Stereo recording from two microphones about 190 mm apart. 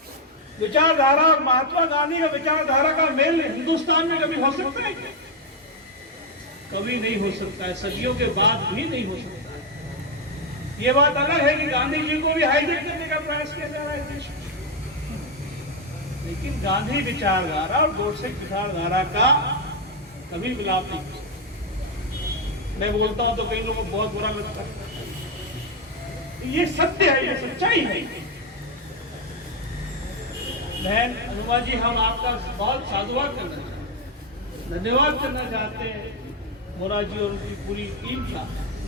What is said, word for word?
विचारधारा और महात्मा गांधी का विचारधारा का मेल हिंदुस्तान में कभी हो सकता है? कभी नहीं हो सकता है, सदियों के बाद भी नहीं हो सकता है। ये बात अलग है कि गांधी जी को भी हाईजैक करने का प्रयास किया जा रहा है देश में, लेकिन गांधी विचारधारा और गोडसे विचारधारा का कभी विलाप नहीं हो सकता। मैं बोलता हूं तो कई लोगों को बहुत बुरा लगता है, ये सत्य है, ये सच्चाई है। बहन अनुमा जी, हम आपका बहुत साधुवाद करना चाहते हैं, धन्यवाद करना चाहते हैं मोरा जी और उनकी पूरी टीम का।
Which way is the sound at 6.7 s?
65° right (ahead or behind).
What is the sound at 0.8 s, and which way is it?
A man's voice, 65° right (ahead or behind).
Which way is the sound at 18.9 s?
65° right (ahead or behind).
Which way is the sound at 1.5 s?
25° left (ahead or behind).